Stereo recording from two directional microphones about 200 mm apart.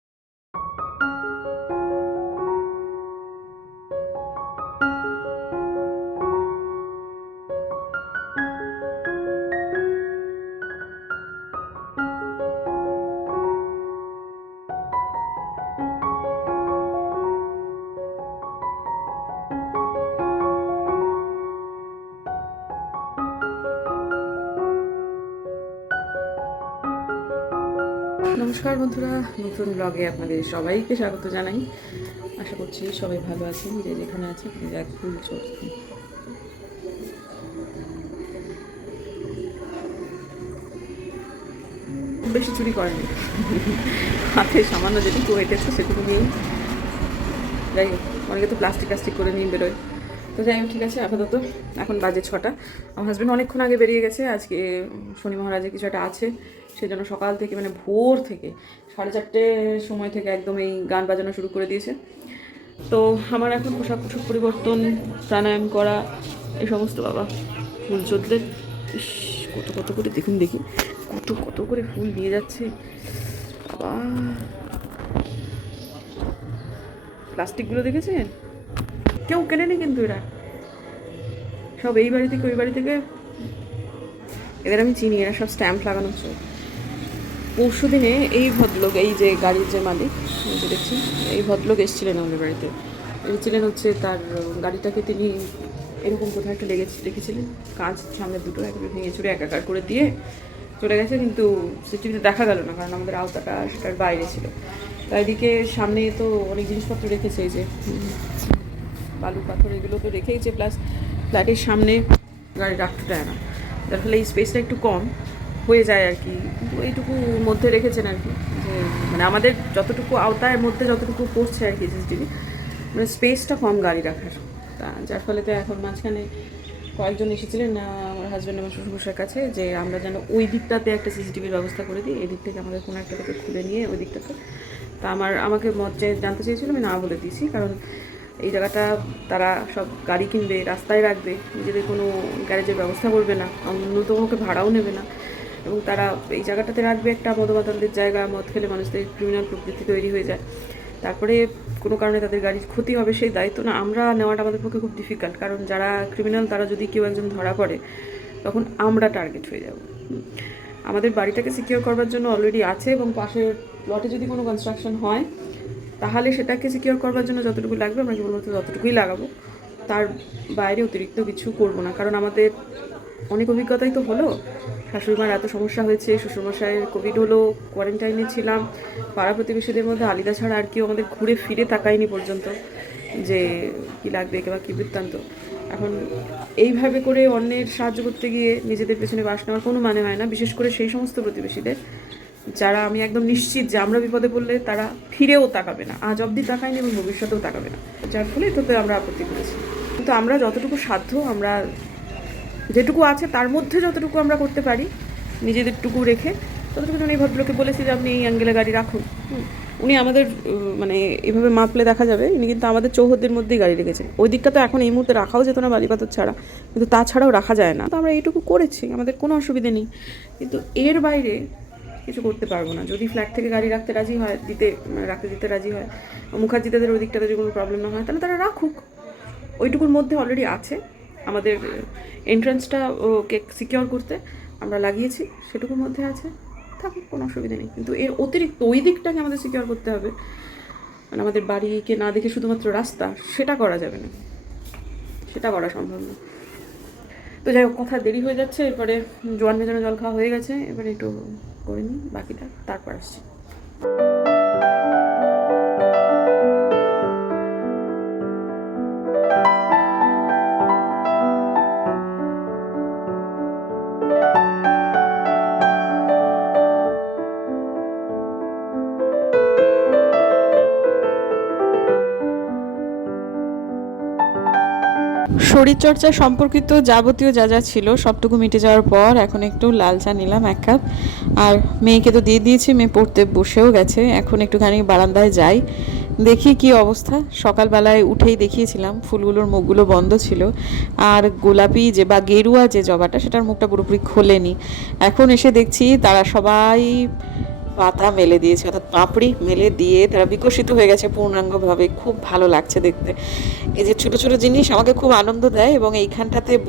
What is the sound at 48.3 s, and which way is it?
Speech, 15° left (ahead or behind).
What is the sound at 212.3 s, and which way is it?
A woman's voice, 10° right (ahead or behind).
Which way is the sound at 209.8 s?
20° left (ahead or behind).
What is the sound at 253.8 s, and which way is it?
Music, centre (ahead or behind).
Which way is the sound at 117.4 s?
15° left (ahead or behind).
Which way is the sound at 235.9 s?
15° left (ahead or behind).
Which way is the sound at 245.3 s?
15° left (ahead or behind).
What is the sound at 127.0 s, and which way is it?
A woman's voice, 25° left (ahead or behind).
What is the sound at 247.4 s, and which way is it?
A woman's voice, 5° left (ahead or behind).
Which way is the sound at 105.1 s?
15° left (ahead or behind).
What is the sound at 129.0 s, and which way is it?
Speech, 15° left (ahead or behind).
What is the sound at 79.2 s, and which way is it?
A woman's voice, 10° left (ahead or behind).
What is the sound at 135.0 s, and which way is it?
Speech, 10° left (ahead or behind).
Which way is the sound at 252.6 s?
5° left (ahead or behind).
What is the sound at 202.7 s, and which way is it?
Speech, 15° left (ahead or behind).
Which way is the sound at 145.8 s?
10° left (ahead or behind).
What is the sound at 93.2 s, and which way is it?
Speech, 20° left (ahead or behind).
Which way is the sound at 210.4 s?
35° left (ahead or behind).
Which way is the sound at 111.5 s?
45° left (ahead or behind).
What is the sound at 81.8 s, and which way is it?
A woman's voice, 10° left (ahead or behind).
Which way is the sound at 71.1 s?
10° left (ahead or behind).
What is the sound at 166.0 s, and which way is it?
Speech, 15° left (ahead or behind).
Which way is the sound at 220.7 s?
20° left (ahead or behind).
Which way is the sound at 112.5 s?
15° left (ahead or behind).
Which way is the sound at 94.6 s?
20° left (ahead or behind).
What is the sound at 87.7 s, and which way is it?
Speech, 20° left (ahead or behind).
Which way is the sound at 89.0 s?
10° right (ahead or behind).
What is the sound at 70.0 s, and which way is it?
Speech, 40° left (ahead or behind).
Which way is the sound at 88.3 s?
40° left (ahead or behind).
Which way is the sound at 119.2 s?
15° left (ahead or behind).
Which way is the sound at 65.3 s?
Centre (ahead or behind).